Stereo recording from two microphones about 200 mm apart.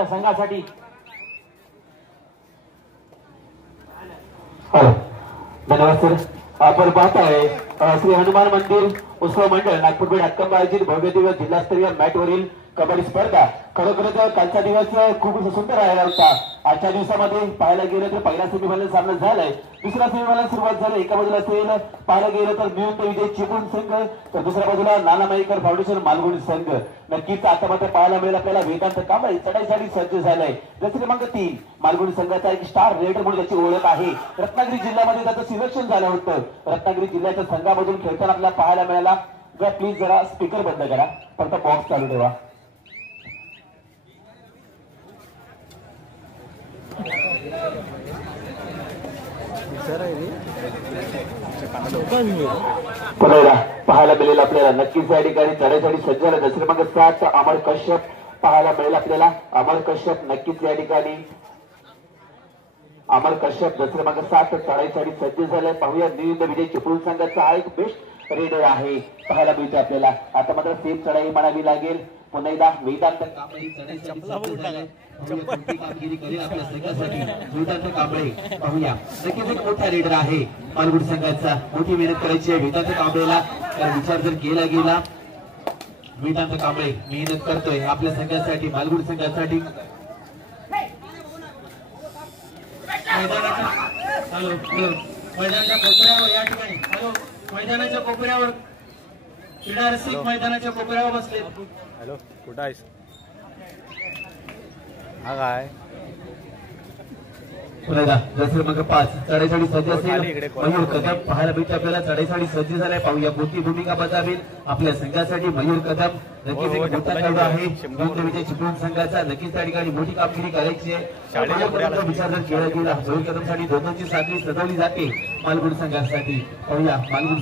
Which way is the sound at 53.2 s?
35° right (ahead or behind).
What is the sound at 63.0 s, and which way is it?
A man's voice, 35° right (ahead or behind).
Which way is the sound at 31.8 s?
35° right (ahead or behind).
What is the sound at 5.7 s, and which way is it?
A man's voice, 35° right (ahead or behind).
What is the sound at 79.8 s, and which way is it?
A man's voice, 35° right (ahead or behind).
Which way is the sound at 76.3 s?
35° right (ahead or behind).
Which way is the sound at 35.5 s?
30° right (ahead or behind).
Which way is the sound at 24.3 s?
35° right (ahead or behind).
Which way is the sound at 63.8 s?
35° right (ahead or behind).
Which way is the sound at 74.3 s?
Centre (ahead or behind).